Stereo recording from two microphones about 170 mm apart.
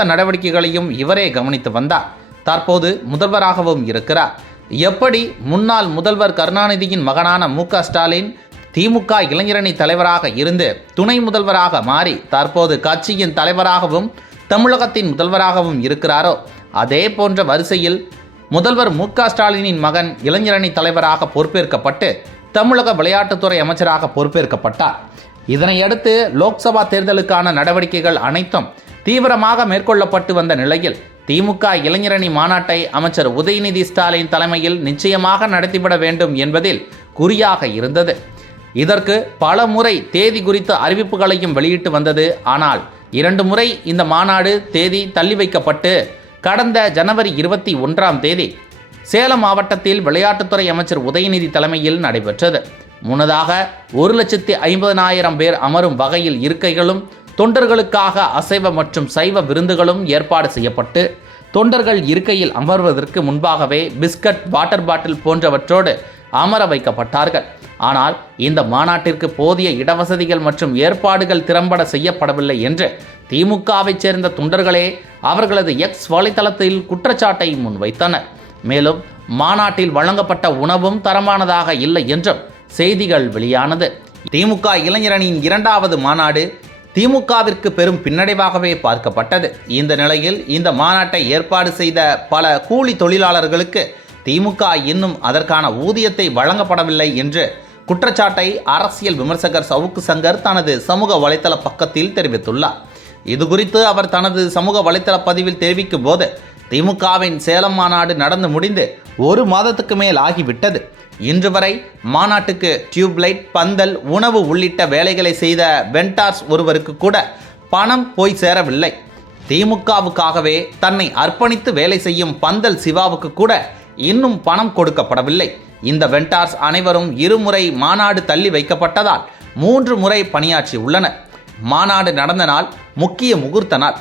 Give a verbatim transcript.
நடவடிக்கைகளையும் இவரே கவனித்து வந்தார். தற்போது முதல்வராகவும் இருக்கிறார். எப்படி முன்னாள் முதல்வர் கருணாநிதியின் மகனான மு க ஸ்டாலின் திமுக இளைஞரணி தலைவராக இருந்து துணை முதல்வராக மாறி தற்போது கட்சியின் தலைவராகவும் தமிழகத்தின் முதல்வராகவும் இருக்கிறாரோ, அதே போன்ற வரிசையில் முதல்வர் மு க ஸ்டாலினின் மகன் இளைஞரணி தலைவராக பொறுப்பேற்கப்பட்டு தமிழக விளையாட்டுத்துறை அமைச்சராக பொறுப்பேற்கப்பட்டார். இதனையடுத்து லோக்சபா தேர்தலுக்கான நடவடிக்கைகள் அனைத்தும் தீவிரமாக மேற்கொள்ளப்பட்டு வந்த நிலையில் திமுக இளைஞரணி மாநாட்டை அமைச்சர் உதயநிதி ஸ்டாலின் தலைமையில் நிச்சயமாக நடத்திவிட வேண்டும் என்பதில் குறியாக இருந்தது. இதற்கு பல முறை தேதி குறித்த அறிவிப்புகளையும் வெளியிட்டு வந்தது. ஆனால் இரண்டு முறை இந்த மாநாடு தேதி தள்ளி வைக்கப்பட்டு கடந்த ஜனவரி இருபத்தி ஒன்றாம் தேதி சேலம் மாவட்டத்தில் விளையாட்டுத்துறை அமைச்சர் உதயநிதி தலைமையில் நடைபெற்றது. முன்னதாக ஒரு லட்சத்தி ஐம்பதனாயிரம் பேர் அமரும் வகையில் இருக்கைகளும் தொண்டர்களுக்காக அசைவ மற்றும் சைவ விருந்துகளும் ஏற்பாடு செய்யப்பட்டு தொண்டர்கள் இருக்கையில் அமர்வதற்கு முன்பாகவே பிஸ்கட், வாட்டர் பாட்டில் போன்றவற்றோடு அமர வைக்கப்பட்டார்கள். ஆனால் இந்த மாநாட்டிற்கு போதிய இடவசதிகள் மற்றும் ஏற்பாடுகள் திறம்பட செய்யப்படவில்லை என்று திமுகவைச் சேர்ந்த தொண்டர்களே அவர்களது எக்ஸ் வலைத்தளத்தில் குற்றச்சாட்டை முன்வைத்தனர். மேலும் மாநாட்டில் வழங்கப்பட்ட உணவும் தரமானதாக இல்லை என்றும் செய்திகள் வெளியானது. திமுக இளைஞரணியின் இரண்டாவது மாநாடு திமுகவிற்கு பெரும் பின்னடைவாகவே பார்க்கப்பட்டது. இந்த நிலையில் இந்த மாநாட்டை ஏற்பாடு செய்த பல கூலி தொழிலாளர்களுக்கு திமுக இன்னும் அதற்கான ஊதியத்தை வழங்கப்படவில்லை என்று குற்றச்சாட்டை அரசியல் விமர்சகர் சவுக்கு சங்கர் தனது சமூக வலைதள பக்கத்தில் தெரிவித்துள்ளார். இதுகுறித்து அவர் தனது சமூக வலைதள பதிவில் தெரிவிக்கும் போது, திமுகவின் சேலம் மாநாடு நடந்து முடிந்து ஒரு மாதத்துக்கு மேல் ஆகிவிட்டது. இன்று வரை மாநாட்டுக்கு டியூப்லைட், பந்தல், உணவு உள்ளிட்ட வேலைகளை செய்த வெண்டார்ஸ் ஒருவருக்கு கூட பணம் போய் சேரவில்லை. திமுகவுக்காகவே தன்னை அர்ப்பணித்து வேலை செய்யும் பந்தல் சிவாவுக்கு கூட இன்னும் பணம் கொடுக்கப்படவில்லை. இந்த வெண்டார்ஸ் அனைவரும் இருமுறை மாநாடு தள்ளி வைக்கப்பட்டதால் மூன்று முறை பணியாற்றி உள்ளனர். மாநாடு நடந்த நாள் முக்கிய முகூர்த்த நாள்.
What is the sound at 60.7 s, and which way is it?
Speech, 25° right (ahead or behind).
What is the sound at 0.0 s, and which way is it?
A man's voice, 5° right (ahead or behind).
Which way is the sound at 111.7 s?
5° right (ahead or behind).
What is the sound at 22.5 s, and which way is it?
A man's voice, 5° right (ahead or behind).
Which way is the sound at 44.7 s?
5° right (ahead or behind).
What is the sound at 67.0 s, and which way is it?
Speech, 10° right (ahead or behind).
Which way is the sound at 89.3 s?
10° right (ahead or behind).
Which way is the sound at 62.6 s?
20° right (ahead or behind).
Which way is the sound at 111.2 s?
5° right (ahead or behind).